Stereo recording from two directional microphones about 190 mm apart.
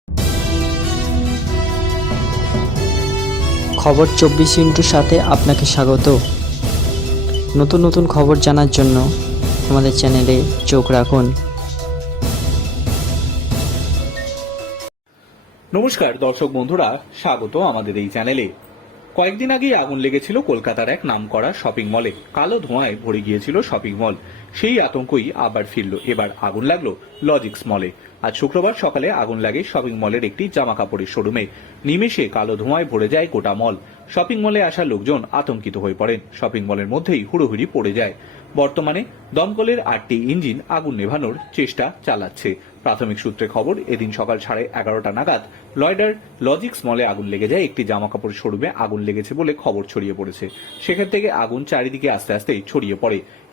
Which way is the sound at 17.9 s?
40° left (ahead or behind).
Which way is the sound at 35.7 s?
40° left (ahead or behind).